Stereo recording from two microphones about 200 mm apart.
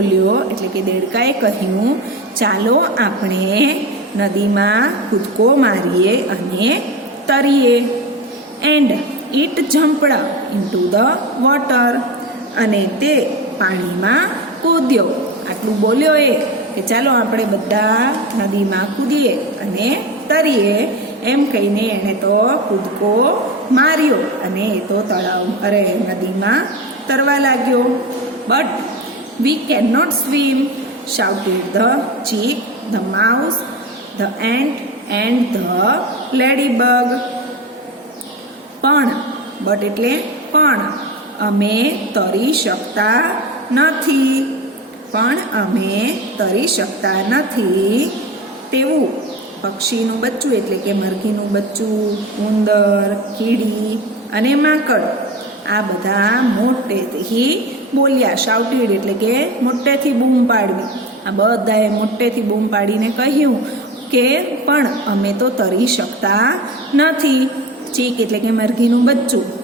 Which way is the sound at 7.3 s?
60° right (ahead or behind).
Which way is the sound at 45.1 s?
55° right (ahead or behind).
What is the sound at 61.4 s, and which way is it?
A woman's voice, 55° right (ahead or behind).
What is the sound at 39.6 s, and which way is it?
A woman's voice, 50° right (ahead or behind).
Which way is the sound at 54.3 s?
55° right (ahead or behind).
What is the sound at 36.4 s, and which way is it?
Speech, 55° right (ahead or behind).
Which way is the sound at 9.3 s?
60° right (ahead or behind).